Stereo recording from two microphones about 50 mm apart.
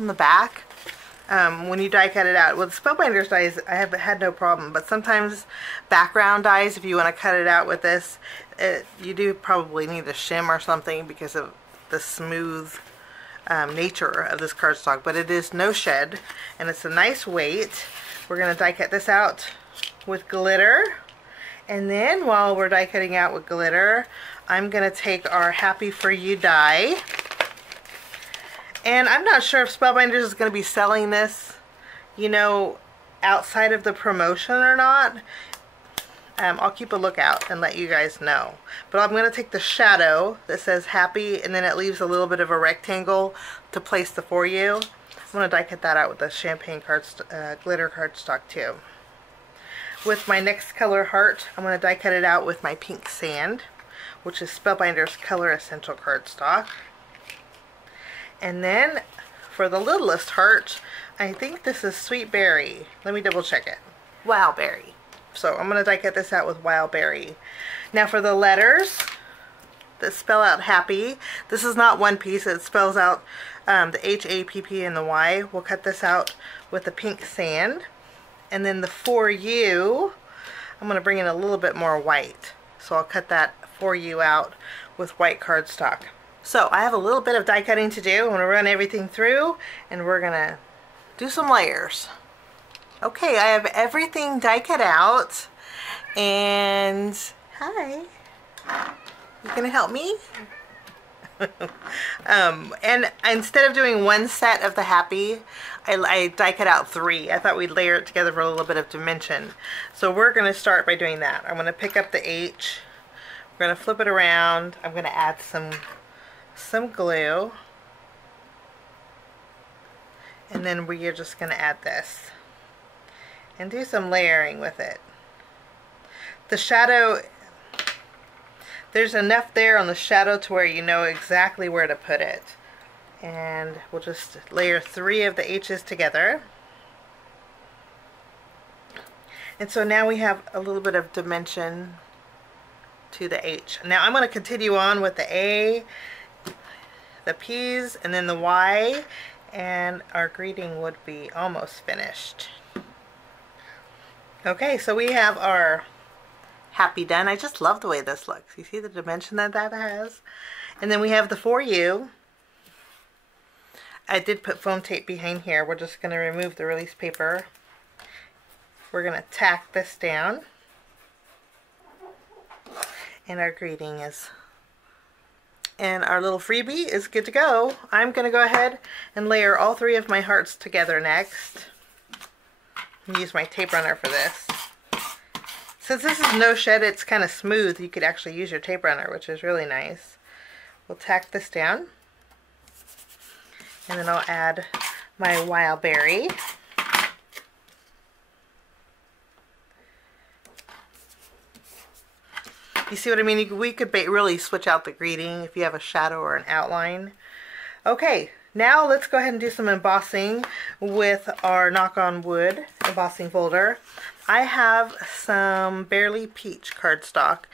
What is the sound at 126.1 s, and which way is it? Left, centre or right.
Speech, centre.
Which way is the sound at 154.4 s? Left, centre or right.
Centre.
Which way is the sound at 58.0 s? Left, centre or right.
Right.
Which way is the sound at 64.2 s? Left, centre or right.
Right.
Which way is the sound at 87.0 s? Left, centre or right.
Centre.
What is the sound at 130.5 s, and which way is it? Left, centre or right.
Speech, centre.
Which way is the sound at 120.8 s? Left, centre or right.
Centre.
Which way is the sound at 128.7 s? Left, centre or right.
Centre.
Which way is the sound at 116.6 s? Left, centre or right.
Centre.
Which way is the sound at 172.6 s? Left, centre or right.
Centre.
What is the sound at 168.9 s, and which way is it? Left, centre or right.
Speech, centre.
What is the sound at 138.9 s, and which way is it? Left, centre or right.
Speech, centre.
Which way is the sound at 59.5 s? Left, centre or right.
Centre.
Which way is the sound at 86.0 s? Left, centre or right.
Centre.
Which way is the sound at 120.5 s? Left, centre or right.
Centre.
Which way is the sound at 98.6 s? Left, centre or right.
Right.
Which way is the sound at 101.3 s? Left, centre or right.
Centre.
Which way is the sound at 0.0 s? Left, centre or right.
Centre.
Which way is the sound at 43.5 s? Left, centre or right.
Centre.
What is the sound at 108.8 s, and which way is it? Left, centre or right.
Speech, centre.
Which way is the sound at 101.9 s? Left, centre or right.
Centre.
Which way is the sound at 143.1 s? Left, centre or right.
Centre.